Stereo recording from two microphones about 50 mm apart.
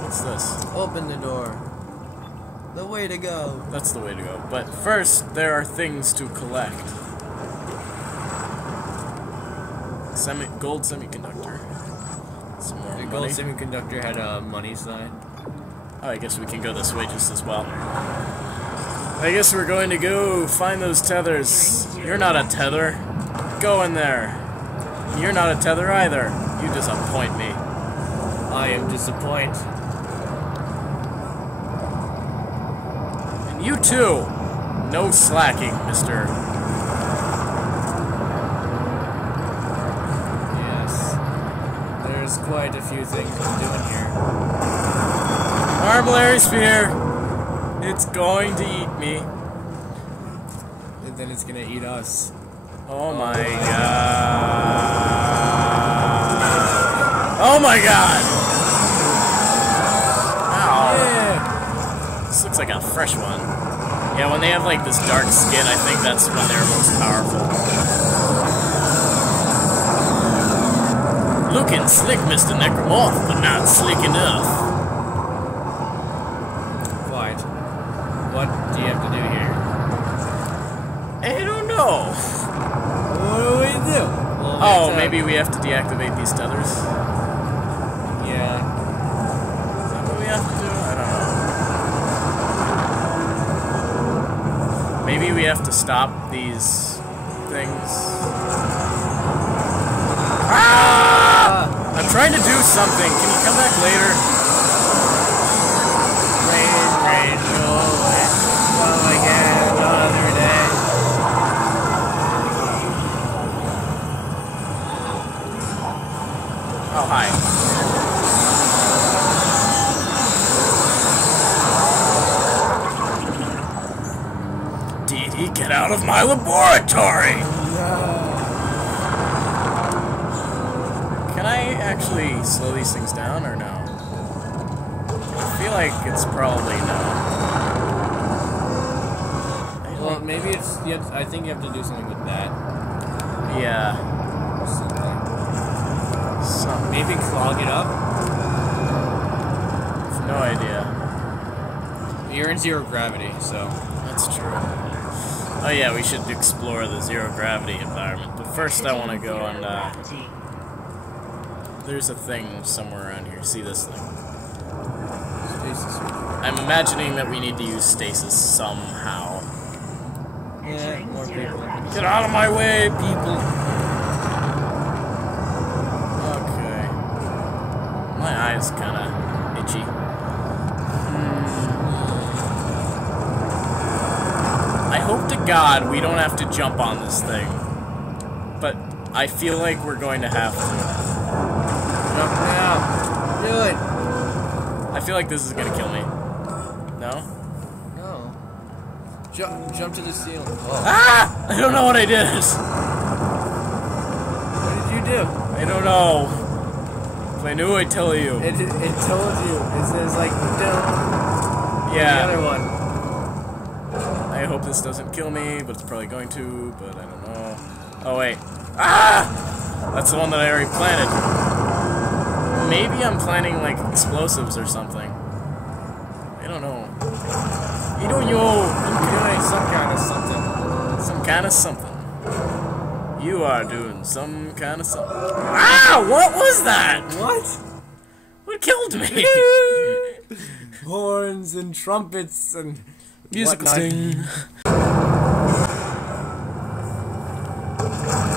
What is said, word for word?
What's this? Open the door. The way to go. That's the way to go. But first, there are things to collect. Semi gold semiconductor. Some more the money. Gold semiconductor had a money sign. Oh, I guess we can go this way just as well. I guess we're going to go find those tethers. You're not a tether. Go in there. You're not a tether either. You disappoint me. I am disappointed. And you too. No slacking, mister. Yes. There's quite a few things I'm doing here. Armillary sphere. It's going to eat me. And then it's gonna eat us. Oh my god. Oh my god! Ow. Yeah. This looks like a fresh one. Yeah, when they have like this dark skin, I think that's when they're most powerful. Looking slick, Mister Necromorph, but not slick enough. What? What do you have to do here? I don't know. What do we do? Well, we oh, maybe we have to deactivate these tethers? Yeah. Is that what we have to do? I don't know. Maybe we have to stop these things. Ah! I'm trying to do something. Can you come back later? Rain, rain, rolling. Oh again, another day. Oh, hi. Did he get out of my laboratory? No. Can I actually slow these things down or no? I feel like it's probably no. Well, maybe it's. You have, I think you have to do something with that. Yeah. Or something. Something. Maybe clog it up? I have no idea. You're in zero gravity, so. That's true. Oh yeah, we should explore the zero gravity environment. But first I want to go and, uh... there's a thing somewhere around here. See this thing? Stasis. I'm imagining that we need to use stasis somehow. Yeah, more people. Get out of my way, people! Okay. My eye's kinda itchy. I hope to God we don't have to jump on this thing. But I feel like we're going to have to. Jump now. Do it. I feel like this is gonna kill me. No? No. Jump, jump to the ceiling. Oh. Ah! I don't know what I did. What did you do? I don't know. If I knew, I'd tell you. It, it told you. It says like, don't. Yeah. The other one. I hope this doesn't kill me, but it's probably going to, but I don't know. Oh, wait. Ah! That's the one that I already planted. Maybe I'm planting, like, explosives or something. I don't know. I don't know. I'm doing some kind of something. Some kind of something. You are doing some kind of something. Ah! What was that? What? What killed me? Horns and trumpets and... music sting.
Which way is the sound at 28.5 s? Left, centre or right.
Left.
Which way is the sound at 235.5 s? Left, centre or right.
Centre.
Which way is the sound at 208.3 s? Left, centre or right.
Left.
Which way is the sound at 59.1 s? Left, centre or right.
Right.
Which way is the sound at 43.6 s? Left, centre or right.
Left.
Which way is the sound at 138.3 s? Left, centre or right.
Left.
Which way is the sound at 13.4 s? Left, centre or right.
Left.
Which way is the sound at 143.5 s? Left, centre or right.
Centre.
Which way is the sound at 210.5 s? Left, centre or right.
Left.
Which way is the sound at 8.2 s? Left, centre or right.
Right.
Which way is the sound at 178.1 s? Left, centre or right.
Centre.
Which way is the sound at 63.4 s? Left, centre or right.
Left.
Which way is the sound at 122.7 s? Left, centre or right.
Right.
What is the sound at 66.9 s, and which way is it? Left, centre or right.
Mantra, left.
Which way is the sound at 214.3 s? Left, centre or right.
Centre.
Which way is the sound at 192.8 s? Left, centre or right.
Right.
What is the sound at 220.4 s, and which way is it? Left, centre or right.
Speech, left.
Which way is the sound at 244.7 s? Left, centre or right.
Right.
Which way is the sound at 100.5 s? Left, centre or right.
Left.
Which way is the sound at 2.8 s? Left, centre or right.
Left.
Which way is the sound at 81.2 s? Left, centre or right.
Centre.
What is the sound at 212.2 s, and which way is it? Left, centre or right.
Vehicle, left.